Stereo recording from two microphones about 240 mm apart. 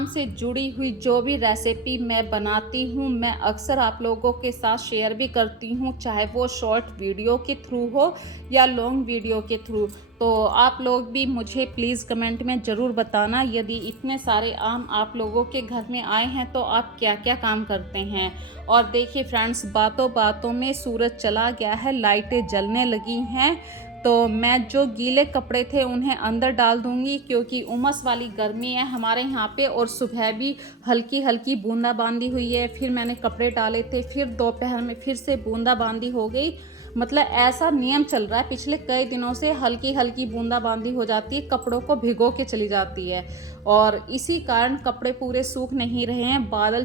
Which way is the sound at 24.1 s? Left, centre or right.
Centre.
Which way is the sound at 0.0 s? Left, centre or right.
Centre.